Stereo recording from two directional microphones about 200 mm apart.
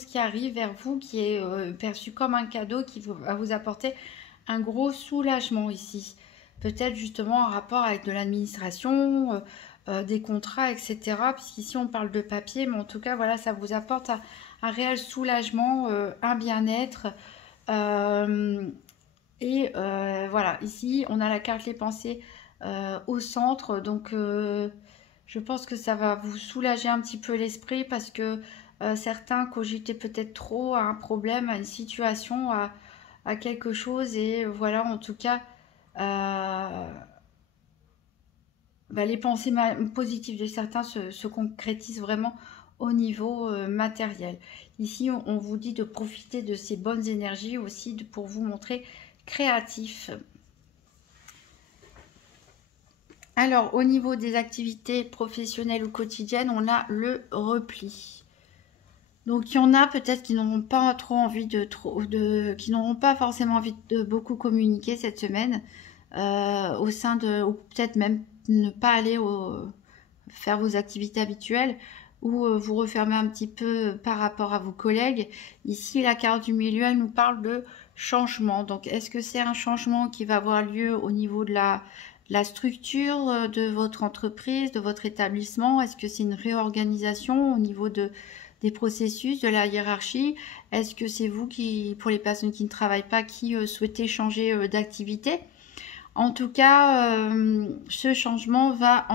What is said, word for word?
qui arrive vers vous, qui est euh, perçu comme un cadeau, qui va vous apporter un gros soulagement ici. Peut-être justement en rapport avec de l'administration, euh, euh, des contrats, et cetera. Puisqu'ici on parle de papier, mais en tout cas voilà, ça vous apporte un, un réel soulagement, euh, un bien-être. Euh, et euh, voilà, ici on a la carte les pensées euh, au centre, donc euh, je pense que ça va vous soulager un petit peu l'esprit, parce que euh, certains cogitaient peut-être trop à un problème, à une situation, à, à quelque chose, et voilà, en tout cas euh, bah, les pensées positives de certains se, se concrétisent vraiment au niveau euh, matériel. Ici on, on vous dit de profiter de ces bonnes énergies aussi, de, pour vous montrer créatif. Alors au niveau des activités professionnelles ou quotidiennes, on a le repli. Donc il y en a peut-être qui n'auront pas trop envie de trop de qui n'auront pas forcément envie de beaucoup communiquer cette semaine euh, au sein de, ou peut-être même ne pas aller au, faire vos activités habituelles, ou euh, vous refermer un petit peu par rapport à vos collègues. Ici la carte du milieu, elle nous parle de changement. Donc est-ce que c'est un changement qui va avoir lieu au niveau de la la structure de votre entreprise, de votre établissement? Est-ce que c'est une réorganisation au niveau de, des processus, de la hiérarchie? Est-ce que c'est vous qui, pour les personnes qui ne travaillent pas, qui euh, souhaitez changer euh, d'activité? En tout cas, euh, ce changement va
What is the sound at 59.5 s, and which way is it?
Speech, 35° left (ahead or behind).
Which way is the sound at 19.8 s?
30° left (ahead or behind).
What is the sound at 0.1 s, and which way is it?
Speech, 30° left (ahead or behind).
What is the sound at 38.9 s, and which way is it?
Speech, 30° left (ahead or behind).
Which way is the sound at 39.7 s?
30° left (ahead or behind).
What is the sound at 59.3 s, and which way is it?
Speech, 40° left (ahead or behind).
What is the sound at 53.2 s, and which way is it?
Speech, 45° left (ahead or behind).